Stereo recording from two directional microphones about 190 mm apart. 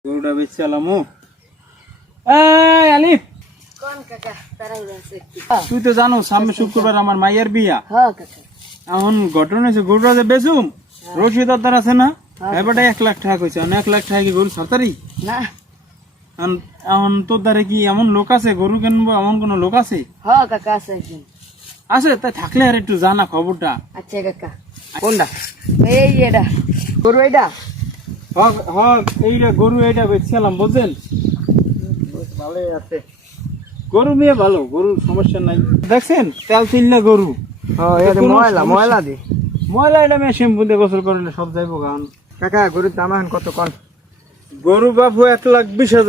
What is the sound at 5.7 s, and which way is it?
Speech, 15° right (ahead or behind).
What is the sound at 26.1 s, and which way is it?
Speech, 10° right (ahead or behind).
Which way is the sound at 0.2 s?
15° right (ahead or behind).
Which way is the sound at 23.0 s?
15° right (ahead or behind).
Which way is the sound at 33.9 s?
10° right (ahead or behind).